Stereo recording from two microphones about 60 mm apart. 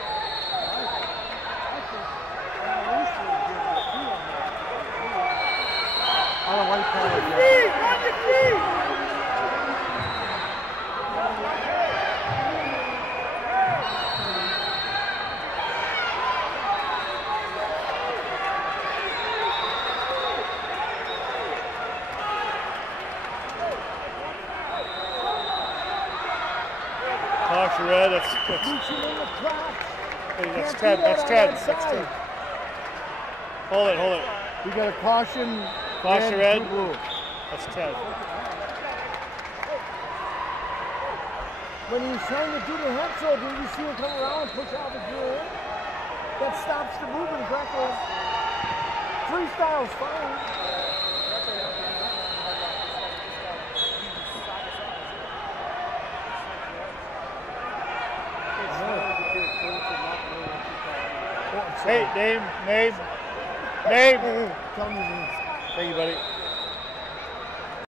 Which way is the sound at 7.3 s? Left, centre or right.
Left.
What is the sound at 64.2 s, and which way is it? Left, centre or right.
Speech, left.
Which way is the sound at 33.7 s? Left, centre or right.
Centre.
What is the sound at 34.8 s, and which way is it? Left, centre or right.
Speech, left.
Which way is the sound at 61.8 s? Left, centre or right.
Centre.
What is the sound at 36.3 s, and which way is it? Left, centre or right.
Speech, centre.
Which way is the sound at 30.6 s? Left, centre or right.
Centre.